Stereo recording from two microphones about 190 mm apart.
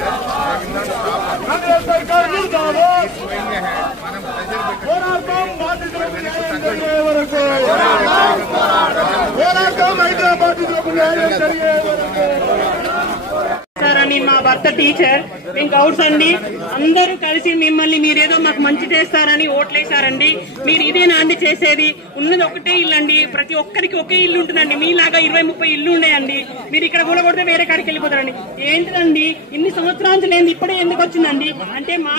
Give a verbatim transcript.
सरकार मुर्दाबाद పోరాటం బాధితులకు న్యాయం జరిగే వరకు పోరాటం హైదరాబాద్ న్యాయం జరిగే వరకు అని మా భర్త టీచర్ మేము గౌడ్స్ అండి అందరూ కలిసి మిమ్మల్ని మీరేదో మాకు మంచి చేస్తారని ఓట్లేసారండి. మీరు ఇదేనా అండి చేసేది? ఉన్నది ఒకటే ఇల్లు అండి, ప్రతి ఒక్కరికి ఒకే ఇల్లు ఉంటుందండి. మీలాగా ఇరవై ముప్పై ఇల్లు ఉన్నాయండి. మీరు ఇక్కడ కూడా కొడితే వేరే కాడికి వెళ్ళిపోతారండి. ఏంటిదండి ఇన్ని సంవత్సరాలు లేదు ఇప్పుడే ఎందుకు వచ్చిందండి అంటే మా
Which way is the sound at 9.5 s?
15° right (ahead or behind).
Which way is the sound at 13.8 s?
55° left (ahead or behind).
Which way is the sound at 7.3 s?
15° right (ahead or behind).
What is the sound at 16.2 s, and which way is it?
A woman's voice, 40° left (ahead or behind).